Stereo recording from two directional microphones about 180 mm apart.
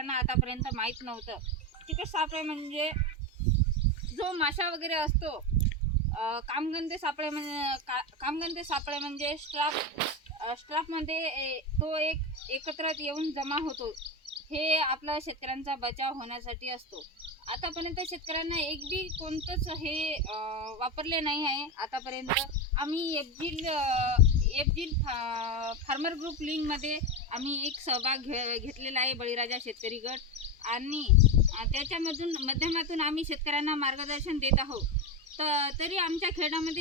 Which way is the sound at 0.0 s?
35° right (ahead or behind).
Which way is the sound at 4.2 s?
30° right (ahead or behind).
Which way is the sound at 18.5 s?
35° right (ahead or behind).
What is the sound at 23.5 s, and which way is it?
Speech, 35° right (ahead or behind).